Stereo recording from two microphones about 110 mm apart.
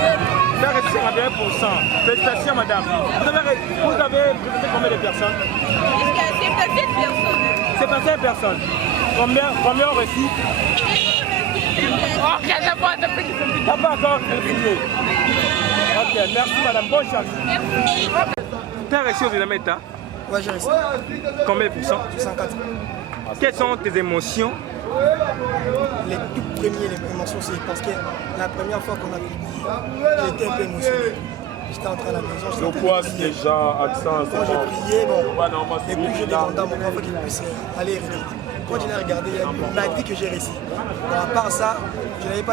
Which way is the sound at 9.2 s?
25° left (ahead or behind).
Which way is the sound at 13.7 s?
20° left (ahead or behind).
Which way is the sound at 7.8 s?
35° left (ahead or behind).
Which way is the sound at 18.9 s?
40° right (ahead or behind).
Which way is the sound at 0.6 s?
30° left (ahead or behind).